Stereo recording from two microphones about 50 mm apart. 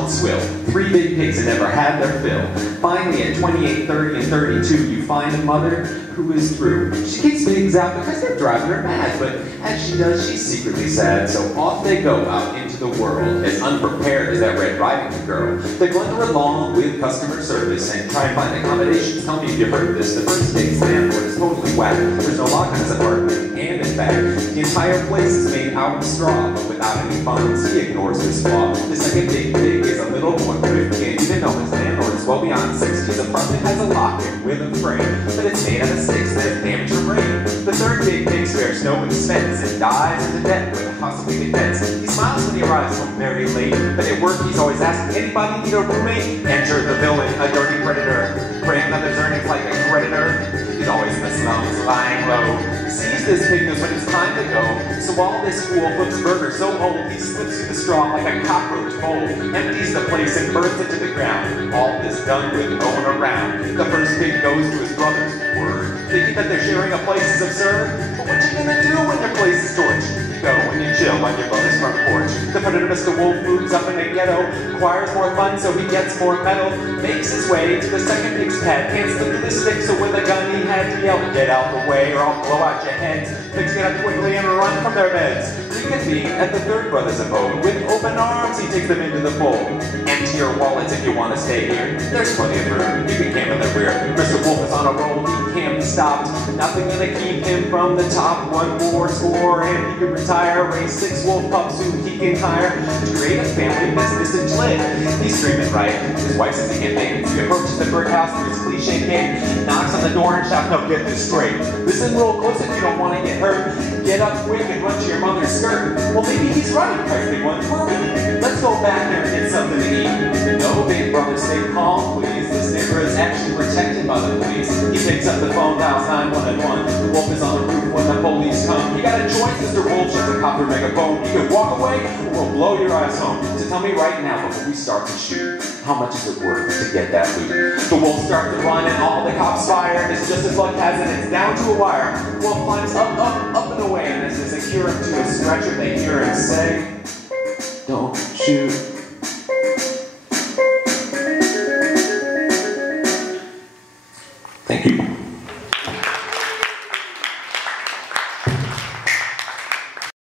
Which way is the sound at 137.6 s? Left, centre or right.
Centre.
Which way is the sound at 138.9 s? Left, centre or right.
Left.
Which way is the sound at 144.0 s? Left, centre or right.
Centre.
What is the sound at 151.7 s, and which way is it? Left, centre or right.
Organ, centre.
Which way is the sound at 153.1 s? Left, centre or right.
Centre.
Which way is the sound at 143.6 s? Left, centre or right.
Left.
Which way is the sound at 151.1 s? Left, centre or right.
Centre.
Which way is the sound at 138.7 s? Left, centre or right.
Centre.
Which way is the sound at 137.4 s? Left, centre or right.
Centre.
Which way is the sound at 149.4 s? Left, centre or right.
Centre.